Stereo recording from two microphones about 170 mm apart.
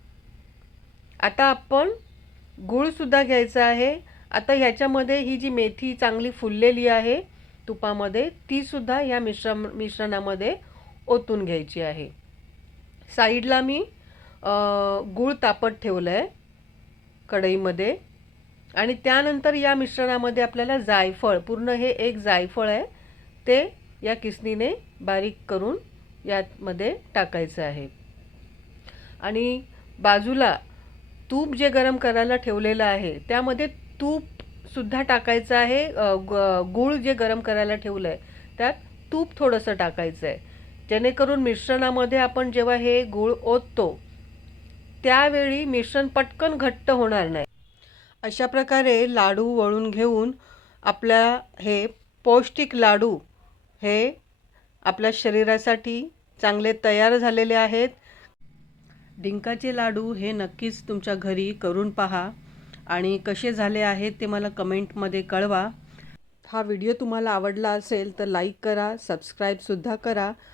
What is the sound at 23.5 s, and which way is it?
A woman's voice, 10° left (ahead or behind).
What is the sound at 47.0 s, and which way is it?
Speech, 10° left (ahead or behind).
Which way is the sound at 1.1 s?
10° left (ahead or behind).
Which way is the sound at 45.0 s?
10° left (ahead or behind).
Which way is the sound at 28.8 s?
10° left (ahead or behind).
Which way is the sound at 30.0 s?
10° left (ahead or behind).